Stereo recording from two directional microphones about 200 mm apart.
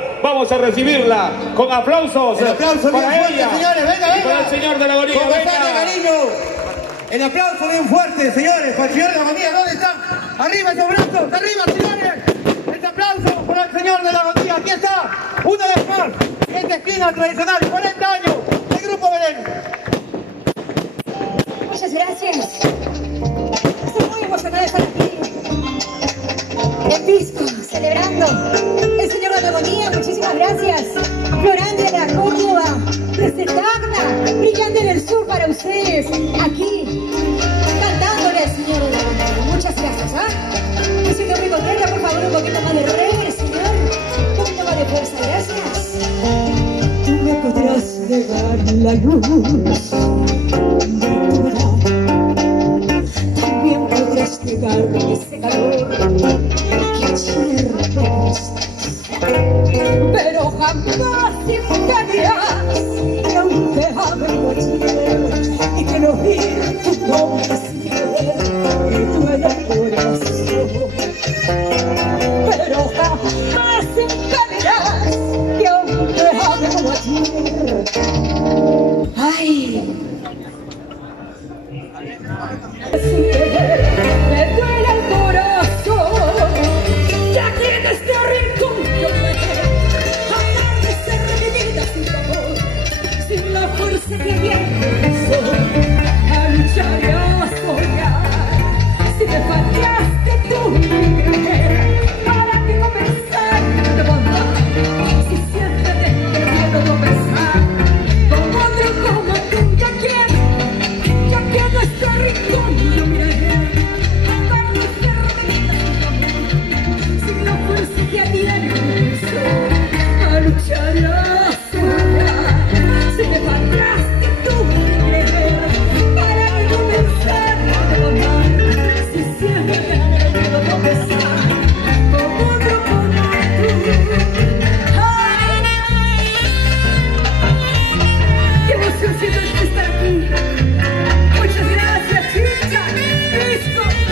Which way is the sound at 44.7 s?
20° right (ahead or behind).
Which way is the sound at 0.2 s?
5° right (ahead or behind).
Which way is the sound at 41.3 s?
20° right (ahead or behind).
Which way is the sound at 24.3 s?
15° right (ahead or behind).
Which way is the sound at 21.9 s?
20° right (ahead or behind).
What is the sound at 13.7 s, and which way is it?
A man's voice, 40° left (ahead or behind).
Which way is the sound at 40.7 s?
20° right (ahead or behind).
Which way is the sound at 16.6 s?
25° left (ahead or behind).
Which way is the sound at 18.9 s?
Centre (ahead or behind).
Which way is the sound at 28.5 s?
15° right (ahead or behind).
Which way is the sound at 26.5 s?
15° right (ahead or behind).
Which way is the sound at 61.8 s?
20° right (ahead or behind).